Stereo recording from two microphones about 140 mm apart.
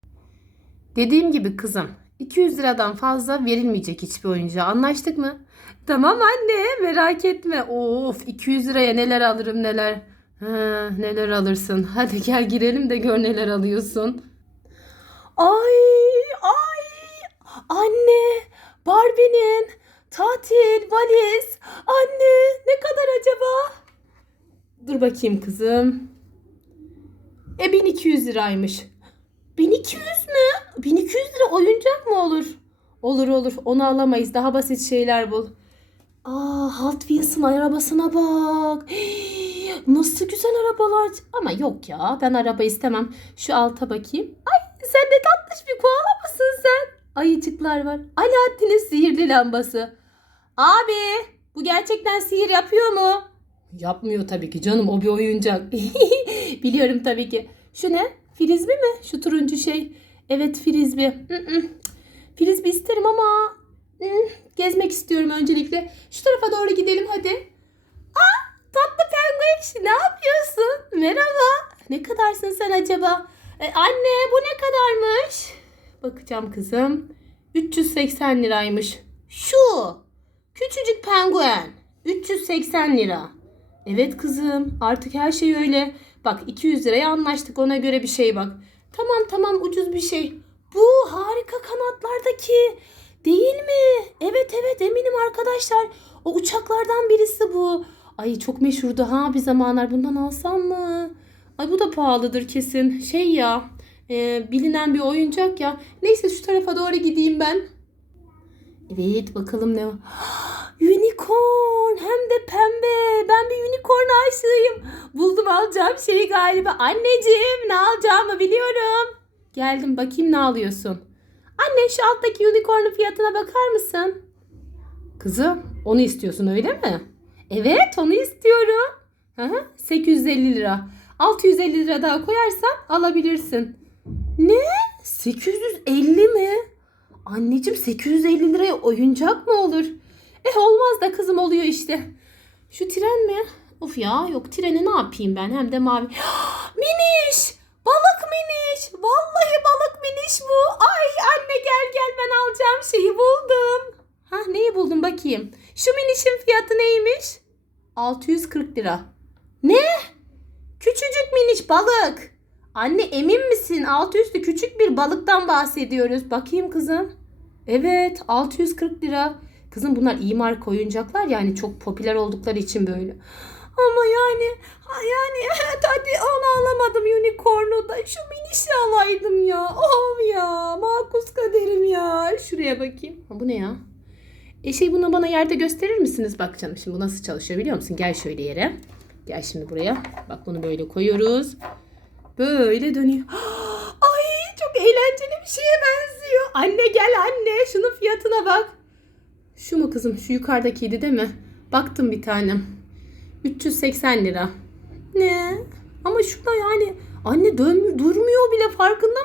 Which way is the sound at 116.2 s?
10° right (ahead or behind).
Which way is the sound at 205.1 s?
15° right (ahead or behind).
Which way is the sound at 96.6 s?
10° right (ahead or behind).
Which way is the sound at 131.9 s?
30° right (ahead or behind).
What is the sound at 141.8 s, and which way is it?
A woman's voice, 15° right (ahead or behind).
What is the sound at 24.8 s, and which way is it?
A woman's voice, 15° right (ahead or behind).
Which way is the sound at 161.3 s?
5° right (ahead or behind).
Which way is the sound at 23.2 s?
15° right (ahead or behind).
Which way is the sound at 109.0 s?
25° right (ahead or behind).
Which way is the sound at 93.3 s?
5° right (ahead or behind).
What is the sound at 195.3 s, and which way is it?
A woman's voice, 35° right (ahead or behind).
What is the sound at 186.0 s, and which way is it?
A woman's voice, 5° right (ahead or behind).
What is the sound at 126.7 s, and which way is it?
Speech, 30° right (ahead or behind).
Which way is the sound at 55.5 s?
25° right (ahead or behind).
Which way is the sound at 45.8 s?
35° right (ahead or behind).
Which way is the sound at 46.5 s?
10° right (ahead or behind).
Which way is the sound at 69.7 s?
10° right (ahead or behind).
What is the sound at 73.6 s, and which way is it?
A woman's voice, 10° right (ahead or behind).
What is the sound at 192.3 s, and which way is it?
Gasp, 30° right (ahead or behind).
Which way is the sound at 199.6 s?
20° right (ahead or behind).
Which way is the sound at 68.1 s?
15° right (ahead or behind).